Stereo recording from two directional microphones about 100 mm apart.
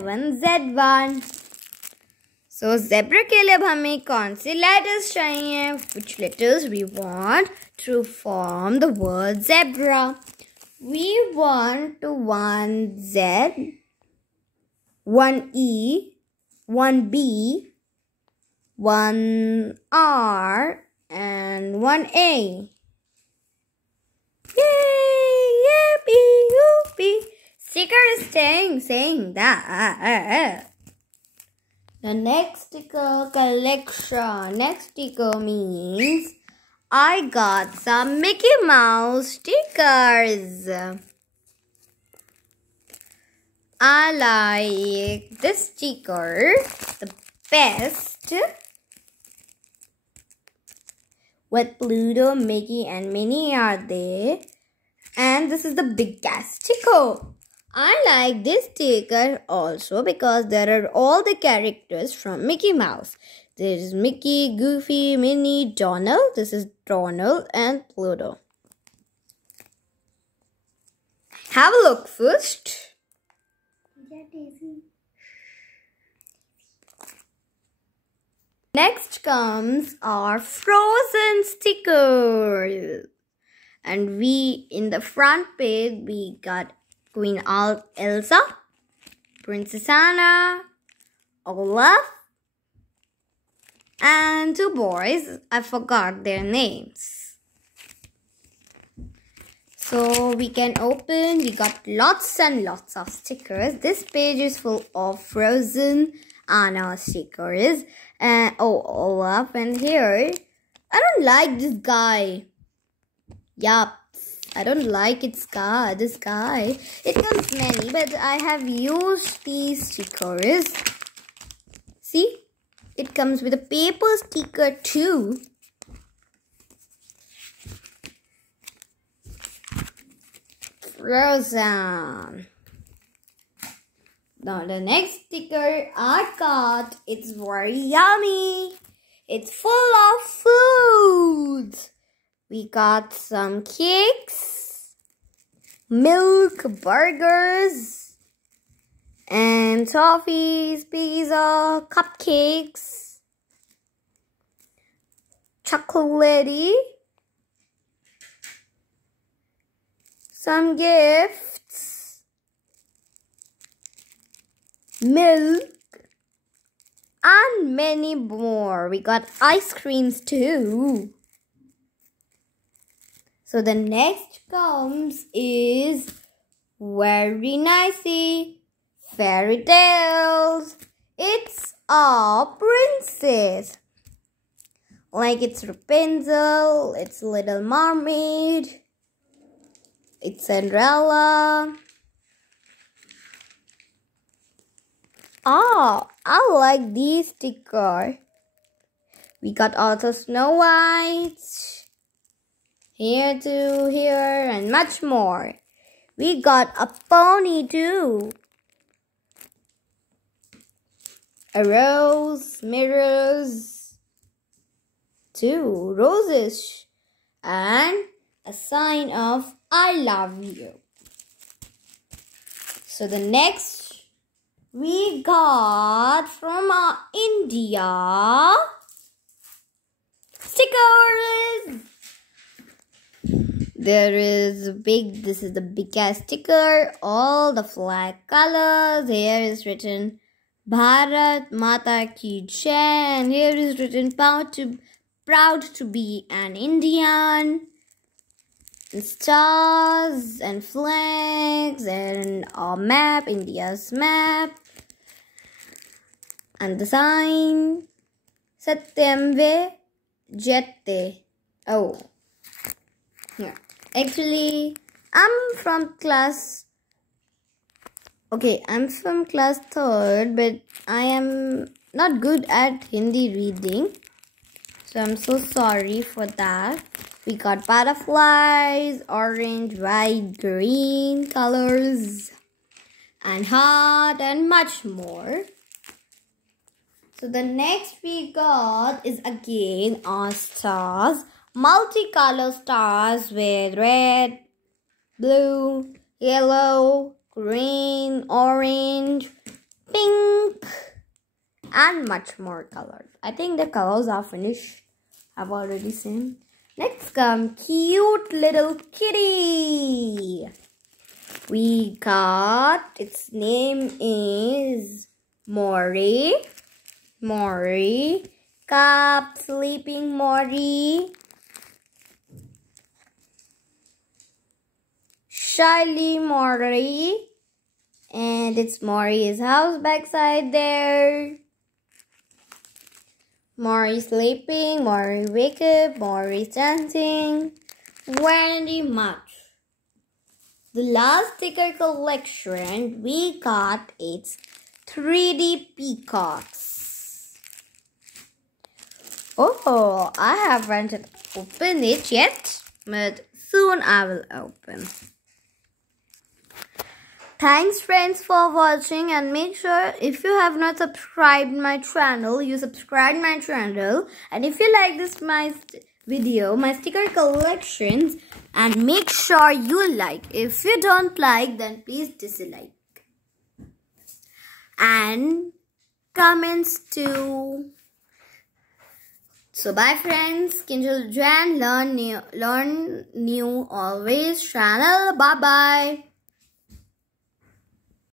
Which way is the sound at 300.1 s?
30° left (ahead or behind).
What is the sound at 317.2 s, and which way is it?
A woman's voice, 5° left (ahead or behind).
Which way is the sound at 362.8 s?
20° right (ahead or behind).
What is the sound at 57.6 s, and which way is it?
Speech, 55° left (ahead or behind).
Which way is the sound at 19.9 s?
25° left (ahead or behind).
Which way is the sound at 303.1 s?
50° left (ahead or behind).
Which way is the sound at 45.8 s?
5° left (ahead or behind).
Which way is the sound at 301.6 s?
30° left (ahead or behind).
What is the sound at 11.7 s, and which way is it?
Speech, 30° left (ahead or behind).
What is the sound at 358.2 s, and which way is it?
A woman's voice, 10° right (ahead or behind).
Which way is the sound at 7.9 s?
5° right (ahead or behind).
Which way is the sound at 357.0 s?
20° right (ahead or behind).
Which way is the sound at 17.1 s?
30° left (ahead or behind).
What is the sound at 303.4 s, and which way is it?
A woman's voice, 35° left (ahead or behind).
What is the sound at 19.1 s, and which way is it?
Child singing, 15° left (ahead or behind).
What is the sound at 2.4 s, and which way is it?
A woman's voice, centre (ahead or behind).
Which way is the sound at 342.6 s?
60° left (ahead or behind).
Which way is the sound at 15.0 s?
30° left (ahead or behind).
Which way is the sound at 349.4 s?
35° left (ahead or behind).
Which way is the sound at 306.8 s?
15° left (ahead or behind).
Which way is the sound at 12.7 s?
25° left (ahead or behind).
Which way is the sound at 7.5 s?
20° right (ahead or behind).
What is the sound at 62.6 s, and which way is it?
Speech, 55° left (ahead or behind).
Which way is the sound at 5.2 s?
15° left (ahead or behind).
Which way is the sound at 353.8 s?
5° left (ahead or behind).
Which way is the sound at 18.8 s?
30° left (ahead or behind).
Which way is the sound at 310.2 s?
40° left (ahead or behind).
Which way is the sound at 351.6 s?
5° right (ahead or behind).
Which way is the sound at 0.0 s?
15° left (ahead or behind).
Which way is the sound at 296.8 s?
45° left (ahead or behind).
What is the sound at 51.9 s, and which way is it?
Speech, 20° left (ahead or behind).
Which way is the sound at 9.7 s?
55° left (ahead or behind).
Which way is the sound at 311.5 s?
15° left (ahead or behind).